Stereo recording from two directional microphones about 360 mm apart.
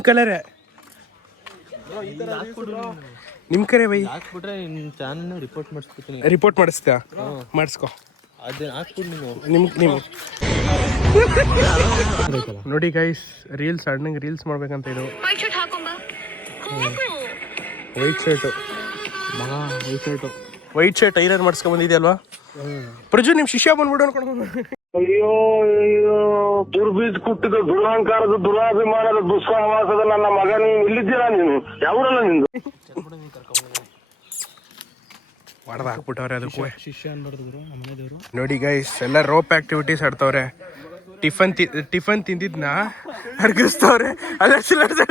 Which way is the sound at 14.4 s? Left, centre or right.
Centre.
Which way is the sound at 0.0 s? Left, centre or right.
Centre.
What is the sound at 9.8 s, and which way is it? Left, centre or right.
Speech, centre.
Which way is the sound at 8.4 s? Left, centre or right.
Centre.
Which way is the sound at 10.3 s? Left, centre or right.
Centre.